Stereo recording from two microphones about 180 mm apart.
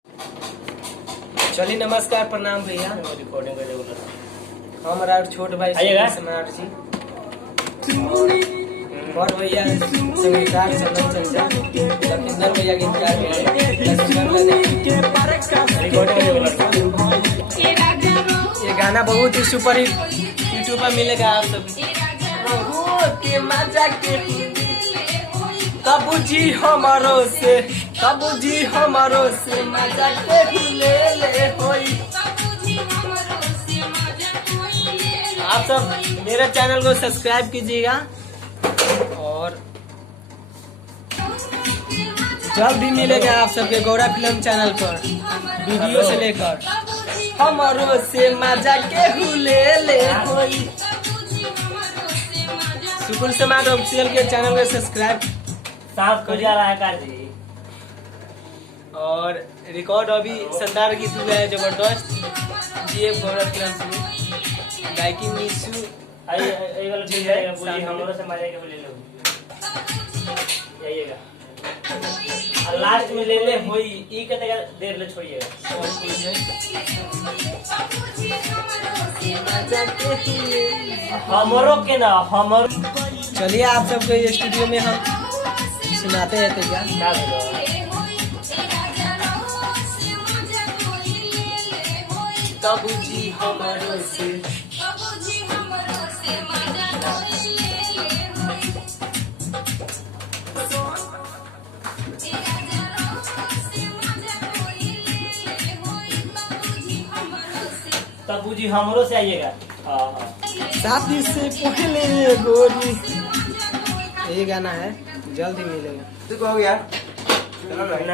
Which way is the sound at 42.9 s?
5° right (ahead or behind).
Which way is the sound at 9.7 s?
55° right (ahead or behind).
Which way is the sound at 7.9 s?
55° right (ahead or behind).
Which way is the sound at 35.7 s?
10° left (ahead or behind).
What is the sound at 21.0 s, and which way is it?
Speech, centre (ahead or behind).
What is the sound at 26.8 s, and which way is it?
Speech, centre (ahead or behind).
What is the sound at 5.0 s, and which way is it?
Speech, 10° left (ahead or behind).